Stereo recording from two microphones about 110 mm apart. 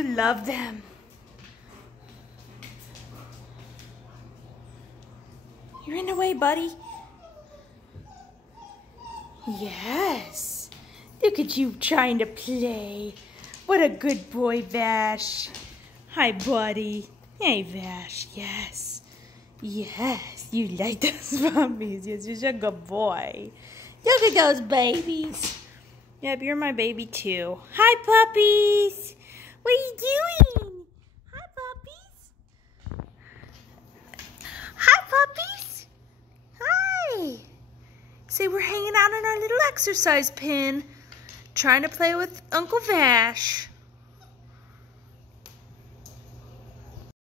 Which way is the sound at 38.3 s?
25° right (ahead or behind).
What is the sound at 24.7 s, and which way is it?
A woman's voice, 40° right (ahead or behind).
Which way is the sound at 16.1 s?
20° right (ahead or behind).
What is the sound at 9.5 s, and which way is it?
A woman's voice, centre (ahead or behind).